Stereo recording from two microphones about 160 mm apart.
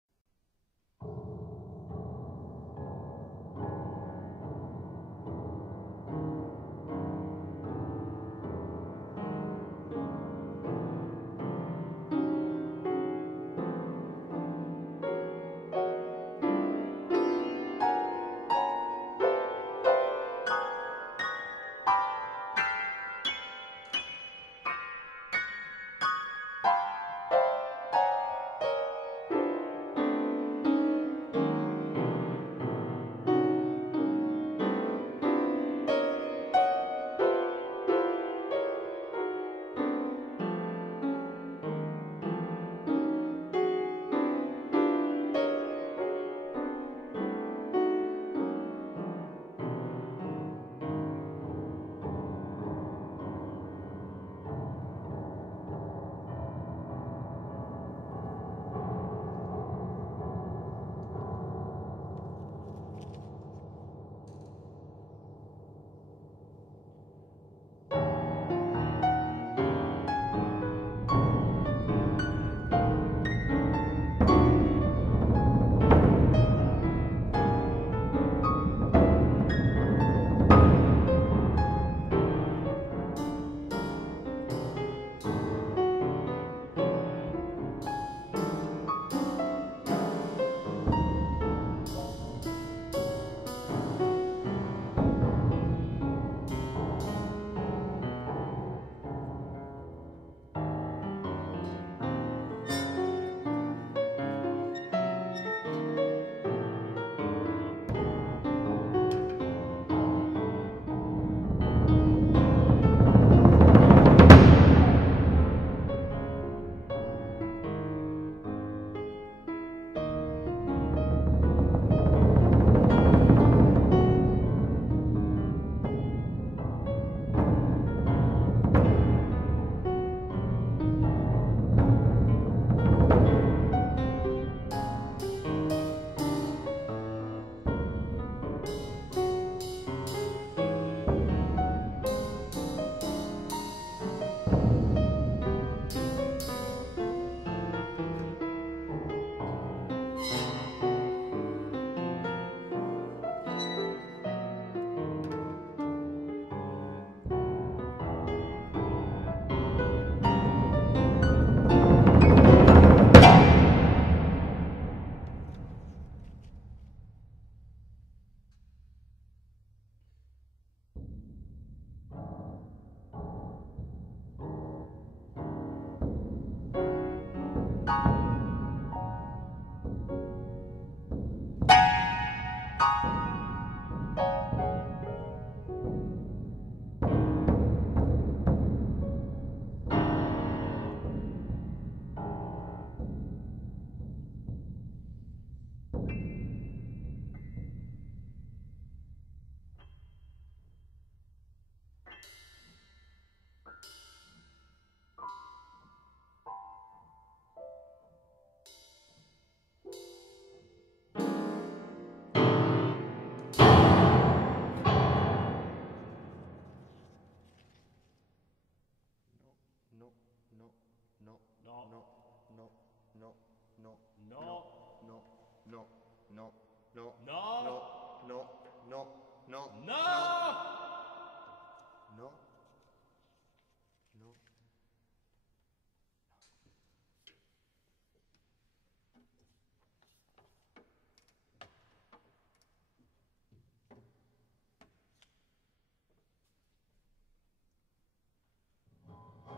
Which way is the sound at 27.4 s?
30° left (ahead or behind).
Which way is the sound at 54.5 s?
30° left (ahead or behind).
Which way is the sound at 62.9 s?
50° left (ahead or behind).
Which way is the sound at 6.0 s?
30° left (ahead or behind).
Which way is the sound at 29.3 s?
25° left (ahead or behind).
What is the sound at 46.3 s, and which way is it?
Music, 30° left (ahead or behind).